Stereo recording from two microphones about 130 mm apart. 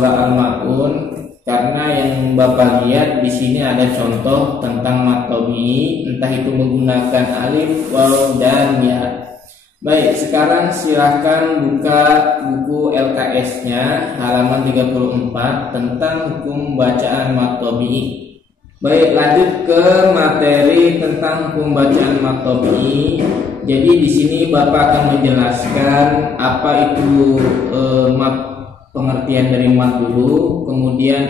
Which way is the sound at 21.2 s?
20° right (ahead or behind).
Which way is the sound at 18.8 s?
15° right (ahead or behind).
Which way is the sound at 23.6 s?
15° right (ahead or behind).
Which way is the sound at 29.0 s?
15° right (ahead or behind).